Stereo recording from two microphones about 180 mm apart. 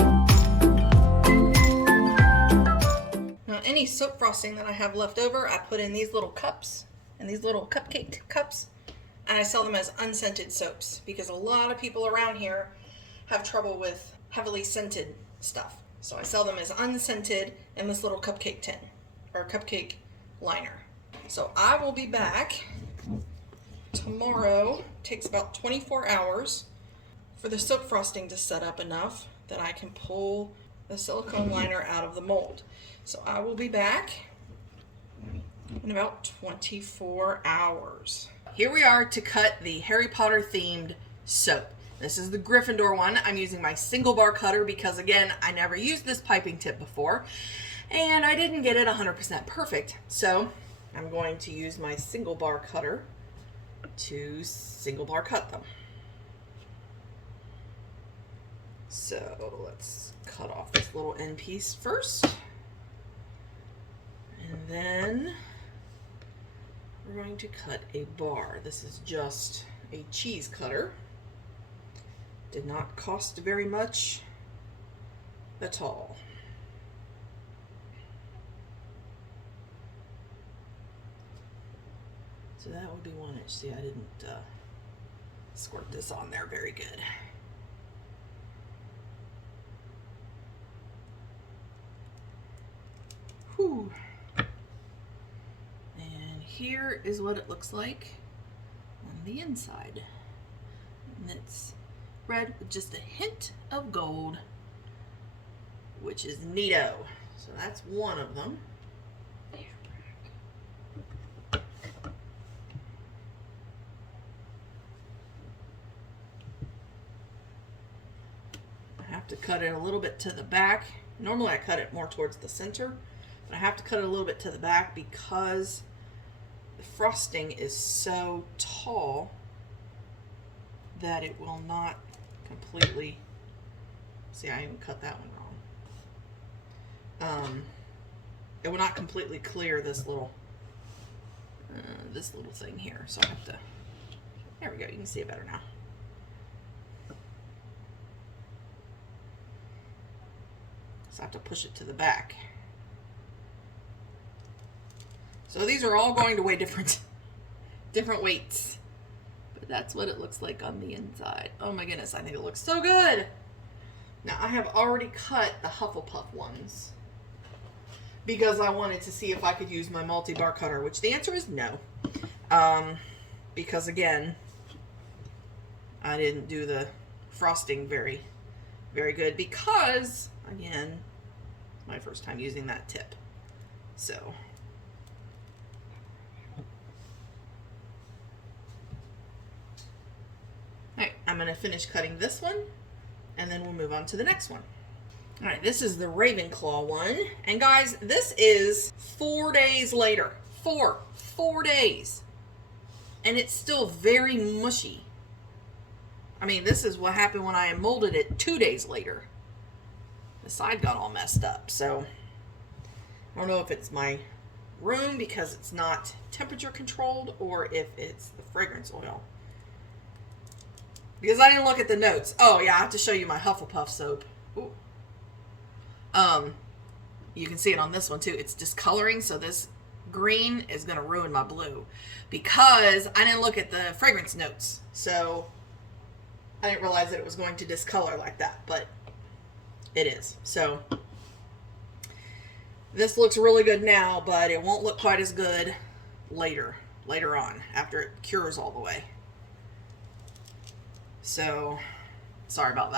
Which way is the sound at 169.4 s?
45° right (ahead or behind).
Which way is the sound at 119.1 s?
45° right (ahead or behind).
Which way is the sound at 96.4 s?
55° right (ahead or behind).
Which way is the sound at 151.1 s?
50° right (ahead or behind).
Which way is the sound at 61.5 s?
50° right (ahead or behind).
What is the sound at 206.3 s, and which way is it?
Speech, 50° right (ahead or behind).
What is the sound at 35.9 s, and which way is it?
Speech, 60° right (ahead or behind).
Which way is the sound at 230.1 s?
55° right (ahead or behind).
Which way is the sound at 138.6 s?
45° right (ahead or behind).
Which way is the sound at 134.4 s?
50° right (ahead or behind).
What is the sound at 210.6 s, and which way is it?
Speech, 50° right (ahead or behind).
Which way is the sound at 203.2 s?
50° right (ahead or behind).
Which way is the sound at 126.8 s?
45° right (ahead or behind).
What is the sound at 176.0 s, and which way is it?
Speech, 50° right (ahead or behind).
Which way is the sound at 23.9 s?
60° right (ahead or behind).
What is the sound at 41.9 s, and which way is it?
Speech, 50° right (ahead or behind).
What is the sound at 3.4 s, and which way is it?
A woman's voice, 55° right (ahead or behind).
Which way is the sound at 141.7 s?
50° right (ahead or behind).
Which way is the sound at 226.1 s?
50° right (ahead or behind).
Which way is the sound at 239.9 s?
50° right (ahead or behind).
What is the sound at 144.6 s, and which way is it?
A man's voice, 50° right (ahead or behind).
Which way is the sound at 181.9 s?
50° right (ahead or behind).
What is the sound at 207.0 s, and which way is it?
Speech, 55° right (ahead or behind).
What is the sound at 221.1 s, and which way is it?
Speech, 55° right (ahead or behind).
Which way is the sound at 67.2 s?
45° right (ahead or behind).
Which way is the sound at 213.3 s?
45° right (ahead or behind).